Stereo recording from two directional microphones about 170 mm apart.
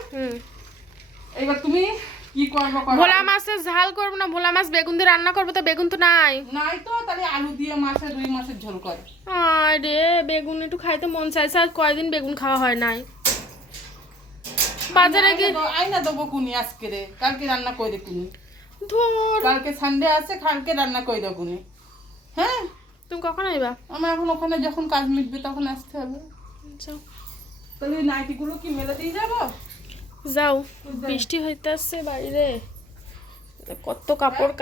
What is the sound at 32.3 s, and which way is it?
Speech, 50° left (ahead or behind).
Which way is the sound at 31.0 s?
40° left (ahead or behind).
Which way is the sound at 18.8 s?
40° left (ahead or behind).